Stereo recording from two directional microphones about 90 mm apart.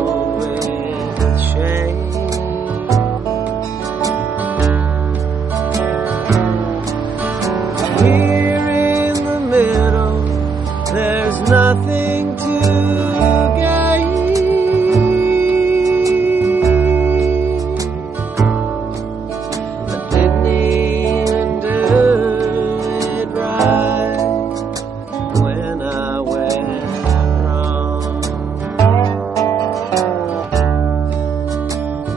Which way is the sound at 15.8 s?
40° right (ahead or behind).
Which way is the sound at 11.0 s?
30° right (ahead or behind).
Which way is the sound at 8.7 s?
35° right (ahead or behind).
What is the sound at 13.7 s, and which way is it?
Music, 20° right (ahead or behind).